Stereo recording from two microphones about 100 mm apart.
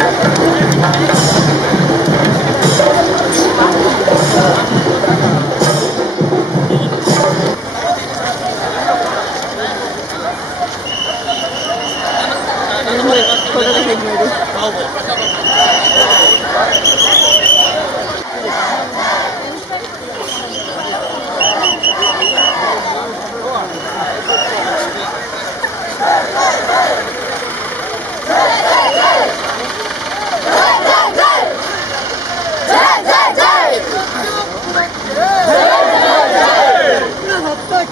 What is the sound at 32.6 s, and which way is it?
Crowd, 20° left (ahead or behind).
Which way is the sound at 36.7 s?
5° left (ahead or behind).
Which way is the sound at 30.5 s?
35° left (ahead or behind).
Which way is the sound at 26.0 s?
30° left (ahead or behind).